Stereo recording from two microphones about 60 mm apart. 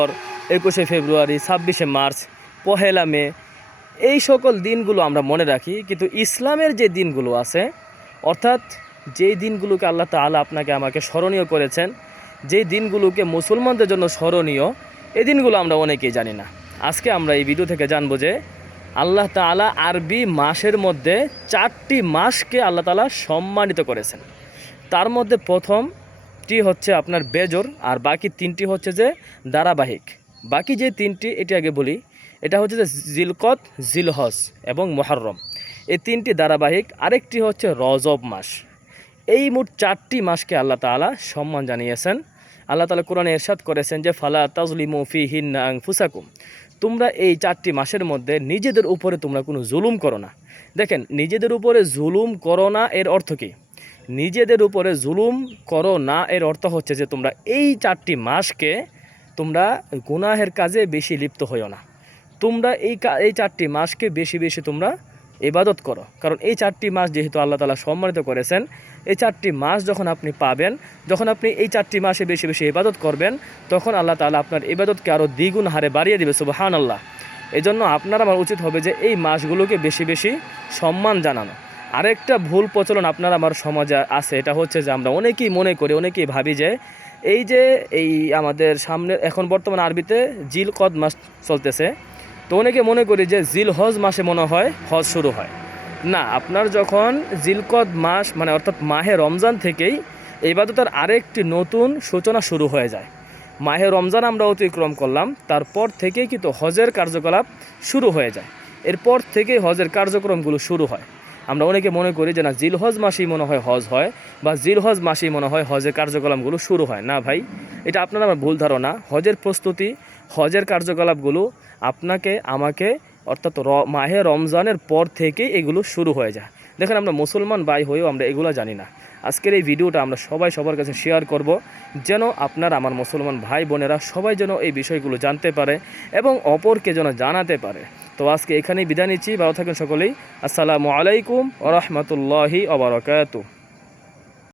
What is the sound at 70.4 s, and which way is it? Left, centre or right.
Speech, left.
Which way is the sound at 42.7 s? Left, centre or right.
Left.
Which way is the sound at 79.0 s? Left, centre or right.
Left.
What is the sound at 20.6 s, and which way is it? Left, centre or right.
Speech, left.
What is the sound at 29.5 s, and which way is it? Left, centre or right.
Speech, left.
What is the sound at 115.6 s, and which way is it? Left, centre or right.
Speech, left.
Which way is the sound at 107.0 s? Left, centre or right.
Left.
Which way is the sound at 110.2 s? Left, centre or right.
Left.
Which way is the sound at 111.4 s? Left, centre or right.
Left.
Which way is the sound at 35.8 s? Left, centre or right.
Left.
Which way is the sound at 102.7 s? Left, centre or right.
Left.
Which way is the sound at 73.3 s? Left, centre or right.
Left.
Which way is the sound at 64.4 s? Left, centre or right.
Left.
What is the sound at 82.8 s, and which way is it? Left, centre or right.
A man's voice, left.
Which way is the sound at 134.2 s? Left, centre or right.
Left.